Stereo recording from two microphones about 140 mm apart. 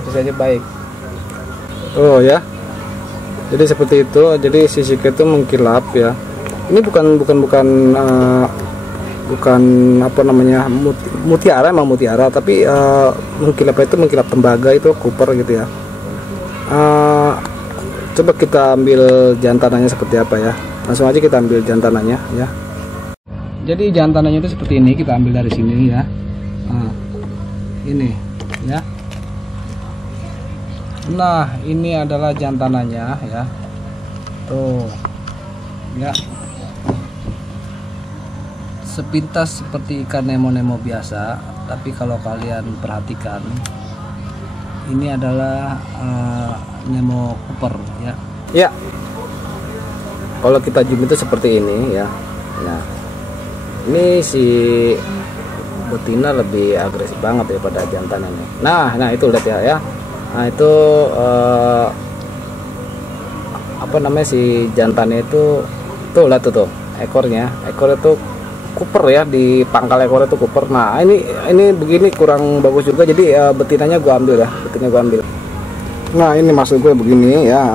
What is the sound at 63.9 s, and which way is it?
Speech, 20° left (ahead or behind).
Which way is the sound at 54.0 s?
15° left (ahead or behind).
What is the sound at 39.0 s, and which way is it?
Speech, centre (ahead or behind).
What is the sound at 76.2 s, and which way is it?
Speech, 10° left (ahead or behind).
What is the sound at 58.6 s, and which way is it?
Speech, 20° left (ahead or behind).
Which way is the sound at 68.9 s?
15° left (ahead or behind).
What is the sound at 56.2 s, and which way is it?
Speech, 15° left (ahead or behind).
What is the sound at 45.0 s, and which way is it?
Speech, centre (ahead or behind).